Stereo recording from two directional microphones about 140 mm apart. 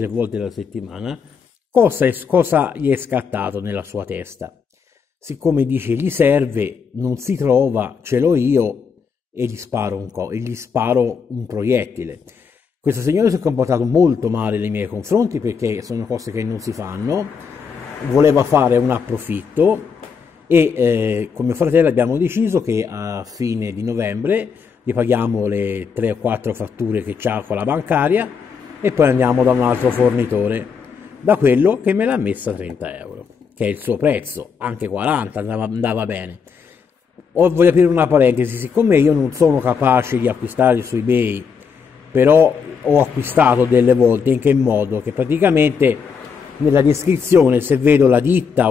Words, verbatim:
volte alla settimana, cosa, è, cosa gli è scattato nella sua testa? Siccome dice gli serve, non si trova, ce l'ho io e gli sparo un, co- e gli sparo un proiettile. Questo signore si è comportato molto male nei miei confronti perché sono cose che non si fanno, voleva fare un approfitto e eh, con mio fratello abbiamo deciso che a fine di novembre gli paghiamo le tre o quattro fatture che c'ha con la bancaria e poi andiamo da un altro fornitore, da quello che me l'ha messa trenta euro, che è il suo prezzo, anche quaranta andava, andava bene. O voglio aprire una parentesi, siccome io non sono capace di acquistare su eBay, però ho acquistato delle volte, in che modo? Che praticamente nella descrizione, se vedo la ditta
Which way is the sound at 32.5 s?
10° right (ahead or behind).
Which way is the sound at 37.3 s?
15° right (ahead or behind).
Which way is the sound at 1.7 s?
15° right (ahead or behind).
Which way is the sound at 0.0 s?
15° right (ahead or behind).